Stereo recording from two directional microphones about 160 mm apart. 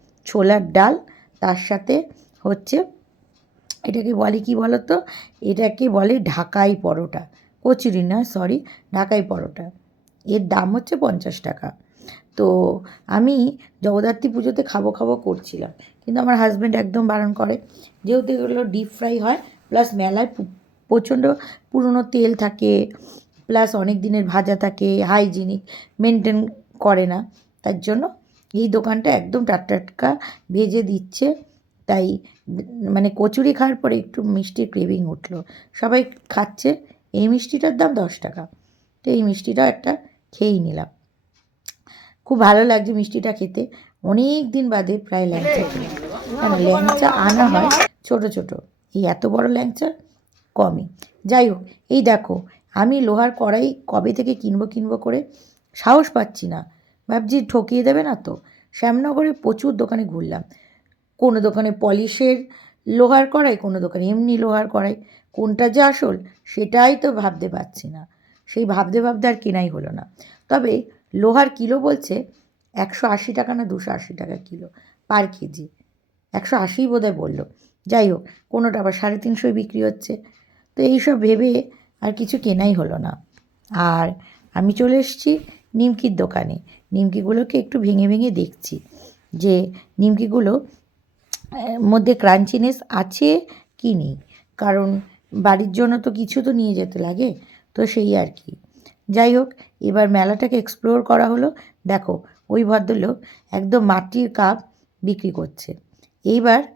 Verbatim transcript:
ছোলার ডাল, তার সাথে হচ্ছে এটাকে বলে কি বলো তো, এটাকে বলে ঢাকাই পরোটা, কচুরি না সরি ঢাকাই পরোটা। এর দাম হচ্ছে পঞ্চাশ টাকা। তো আমি জগদ্ধাত্রী পুজোতে খাবো খাবো করছিলাম, কিন্তু আমার হাজব্যান্ড একদম বারণ করে, যেহেতু এগুলো ডিপ ফ্রাই হয়, প্লাস মেলায় প্রচণ্ড পুরনো তেল থাকে, প্লাস অনেক দিনের ভাজা থাকে, হাইজিনিক মেনটেন করে না, তার জন্য এই দোকানটা একদম টাটকা ভেজে দিচ্ছে। তাই মানে কচুরি খাওয়ার পরে একটু মিষ্টির ক্রেভিং উঠলো, সবাই খাচ্ছে। এই মিষ্টিটার দাম দশ টাকা, তো এই মিষ্টিটাও একটা খেয়েই নিলাম। খুব ভালো লাগছে মিষ্টিটা খেতে, অনেক দিন বাদে প্রায় ল্যাংচা খেলাম। কেন ল্যাংচা আনা হয় ছোটো ছোটো, এই এত বড় ল্যাংচা কমই। যাই হোক, এই দেখো আমি লোহার কড়াই কবে থেকে কিনবো কিনবো করে সাহস পাচ্ছি না, ভাবছি ঠকিয়ে দেবে না তো। শ্যামনগরে প্রচুর দোকানে ঘুরলাম, কোনো দোকানে পলিশের লোহার কড়াই, কোনো দোকানে এমনি লোহার কড়াই, কোনটা যে আসল সেটাই তো ভাবতে পারছি না। সেই ভাবতে ভাবতে আর কেনাই হলো না। তবে লোহার কিলো বলছে একশো আশি টাকা না দুশো আশি টাকা কিলো পার কেজি, একশো আশিই বোধহয় বললো। যাই হোক, কোনোটা আবার সাড়ে তিনশোয় বিক্রি হচ্ছে। তো এইসব ভেবে আর কিছু কেনাই হলো না। আর আমি চলে এসেছি নিমকির দোকানে। নিমকিগুলোকে একটু ভেঙে ভেঙে দেখছি যে নিমকিগুলো মধ্যে ক্রাঞ্চিনেস আছে কি নেই, কারণ বাড়ির জন্য তো কিছু তো নিয়ে যেতে লাগে, তো সেই আর কি। যাই হোক, এবার মেলাটাকে এক্সপ্লোর করা হলো। দেখো ওই ভদ্রলোক একদম মাটির কাপ বিক্রি করছে। এইবার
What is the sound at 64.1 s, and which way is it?
Speech, 25° right (ahead or behind).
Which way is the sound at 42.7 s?
25° right (ahead or behind).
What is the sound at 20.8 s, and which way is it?
Speech, 10° right (ahead or behind).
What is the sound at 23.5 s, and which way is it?
A woman's voice, 30° right (ahead or behind).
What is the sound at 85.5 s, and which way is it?
Speech, 20° right (ahead or behind).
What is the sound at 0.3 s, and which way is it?
Speech, 15° right (ahead or behind).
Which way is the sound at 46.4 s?
30° right (ahead or behind).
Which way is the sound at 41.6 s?
25° right (ahead or behind).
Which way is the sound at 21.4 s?
25° right (ahead or behind).